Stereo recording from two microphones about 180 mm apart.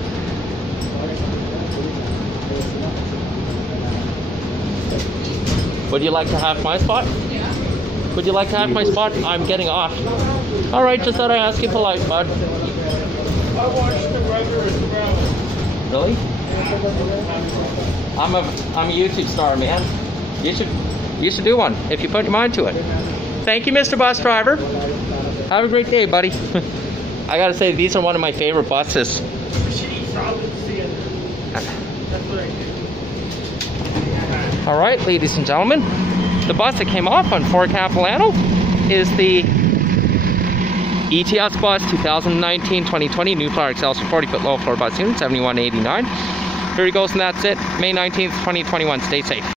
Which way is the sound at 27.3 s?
15° right (ahead or behind).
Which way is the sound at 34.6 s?
20° left (ahead or behind).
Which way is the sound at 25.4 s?
30° left (ahead or behind).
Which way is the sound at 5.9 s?
10° right (ahead or behind).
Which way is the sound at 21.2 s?
15° left (ahead or behind).